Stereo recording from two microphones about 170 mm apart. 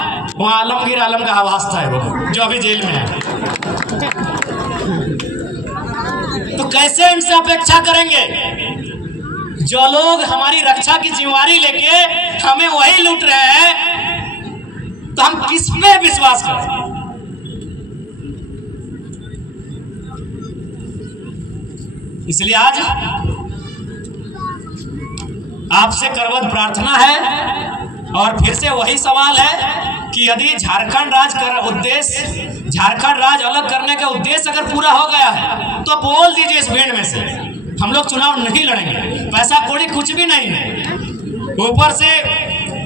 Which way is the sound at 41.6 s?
20° left (ahead or behind).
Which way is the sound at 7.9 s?
20° left (ahead or behind).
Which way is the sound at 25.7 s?
20° left (ahead or behind).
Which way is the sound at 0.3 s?
25° left (ahead or behind).